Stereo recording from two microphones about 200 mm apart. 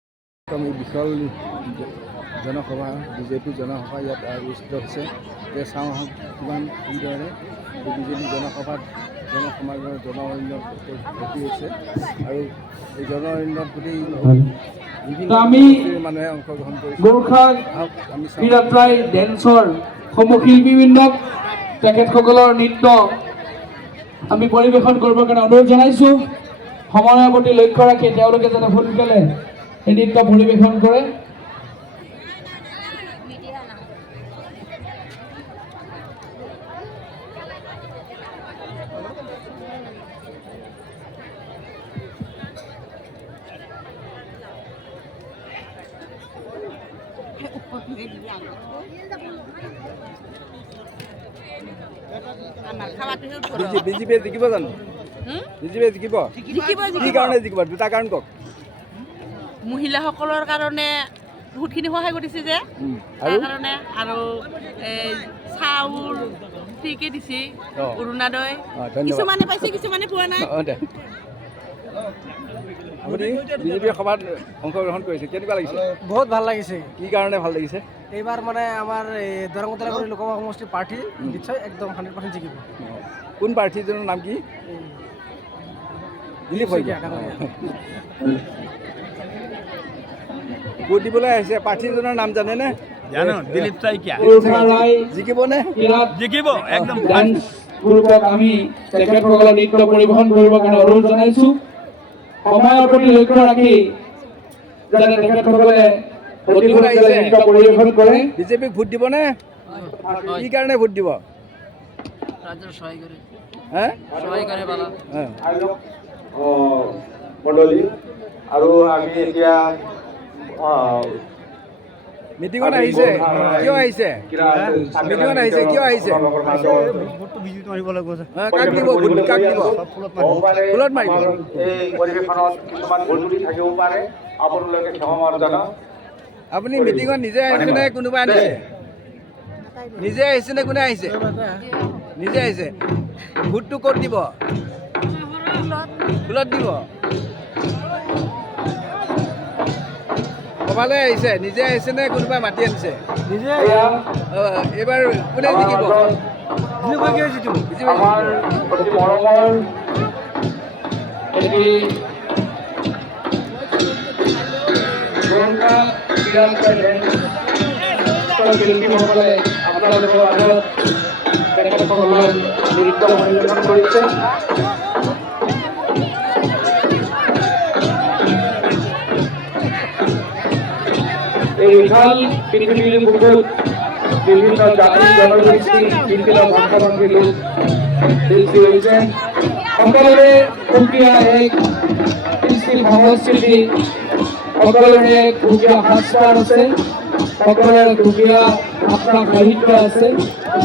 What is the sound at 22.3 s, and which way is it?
A man's voice, 20° left (ahead or behind).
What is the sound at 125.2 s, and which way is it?
Speech, 10° right (ahead or behind).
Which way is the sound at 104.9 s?
35° left (ahead or behind).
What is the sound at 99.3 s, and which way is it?
A man's voice, 55° left (ahead or behind).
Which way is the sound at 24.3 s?
20° right (ahead or behind).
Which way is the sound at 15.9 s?
10° right (ahead or behind).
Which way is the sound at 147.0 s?
55° left (ahead or behind).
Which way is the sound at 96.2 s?
Centre (ahead or behind).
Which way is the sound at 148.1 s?
40° left (ahead or behind).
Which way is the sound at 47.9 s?
30° left (ahead or behind).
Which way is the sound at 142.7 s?
55° left (ahead or behind).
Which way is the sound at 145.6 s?
10° right (ahead or behind).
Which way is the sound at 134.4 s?
35° left (ahead or behind).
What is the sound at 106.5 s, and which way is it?
A man's voice, 30° left (ahead or behind).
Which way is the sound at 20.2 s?
40° left (ahead or behind).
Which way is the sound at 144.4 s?
55° left (ahead or behind).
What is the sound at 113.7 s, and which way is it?
Speech, 10° right (ahead or behind).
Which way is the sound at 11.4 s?
30° left (ahead or behind).